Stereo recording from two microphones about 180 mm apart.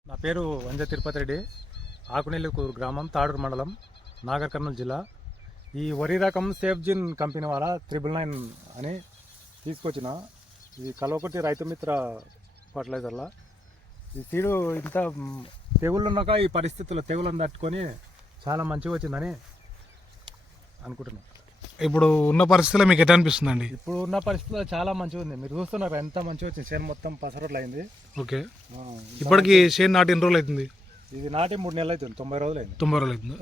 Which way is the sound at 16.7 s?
40° right (ahead or behind).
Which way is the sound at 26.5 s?
55° right (ahead or behind).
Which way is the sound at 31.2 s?
35° right (ahead or behind).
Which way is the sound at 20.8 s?
Centre (ahead or behind).